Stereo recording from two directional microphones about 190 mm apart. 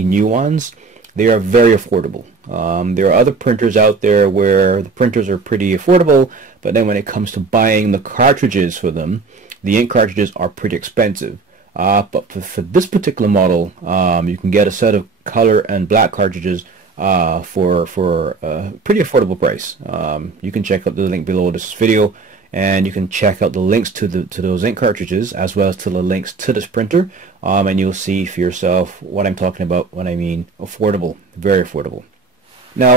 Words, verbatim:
new ones, they are very affordable. Um, there are other printers out there where the printers are pretty affordable, but then when it comes to buying the cartridges for them, the ink cartridges are pretty expensive. Uh, but for, for this particular model, um, you can get a set of color and black cartridges uh, for for a pretty affordable price. Um, you can check out the link below this video, and you can check out the links to the to those ink cartridges as well as to the links to this printer, um, and you'll see for yourself what I'm talking about when I mean affordable, very affordable. Now,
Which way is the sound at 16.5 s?
45° right (ahead or behind).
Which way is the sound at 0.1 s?
40° right (ahead or behind).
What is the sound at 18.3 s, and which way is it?
Speech, 45° right (ahead or behind).